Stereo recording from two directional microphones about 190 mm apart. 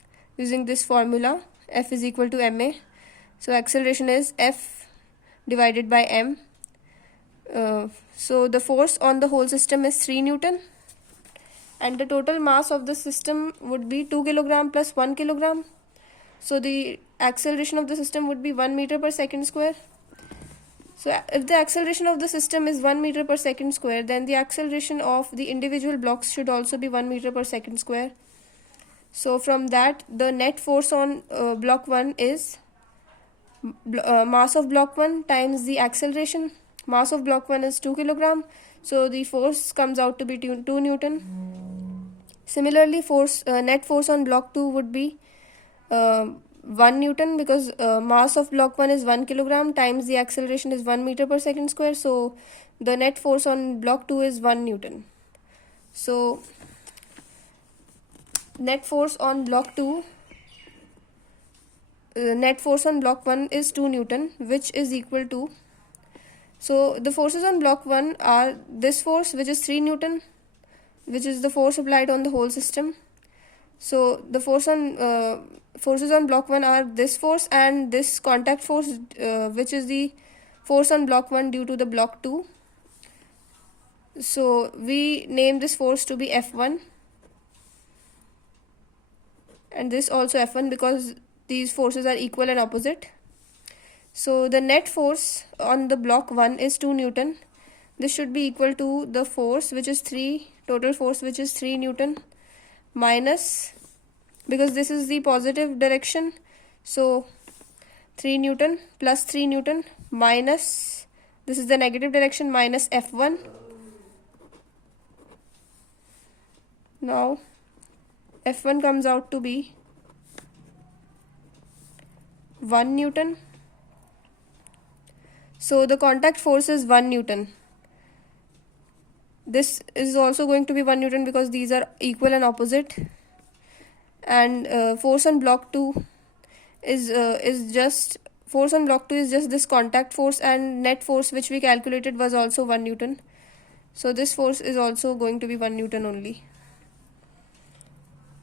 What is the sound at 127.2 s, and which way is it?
A woman's voice, 45° left (ahead or behind).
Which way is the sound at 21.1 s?
40° left (ahead or behind).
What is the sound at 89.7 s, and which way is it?
Speech, 45° left (ahead or behind).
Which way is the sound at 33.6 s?
45° left (ahead or behind).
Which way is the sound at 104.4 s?
45° left (ahead or behind).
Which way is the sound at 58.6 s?
35° left (ahead or behind).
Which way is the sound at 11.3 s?
35° left (ahead or behind).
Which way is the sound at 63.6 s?
45° left (ahead or behind).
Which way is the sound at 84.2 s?
45° left (ahead or behind).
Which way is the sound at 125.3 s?
45° left (ahead or behind).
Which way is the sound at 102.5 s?
45° left (ahead or behind).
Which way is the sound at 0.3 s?
50° left (ahead or behind).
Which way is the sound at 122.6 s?
45° left (ahead or behind).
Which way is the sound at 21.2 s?
45° left (ahead or behind).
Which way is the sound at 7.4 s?
50° left (ahead or behind).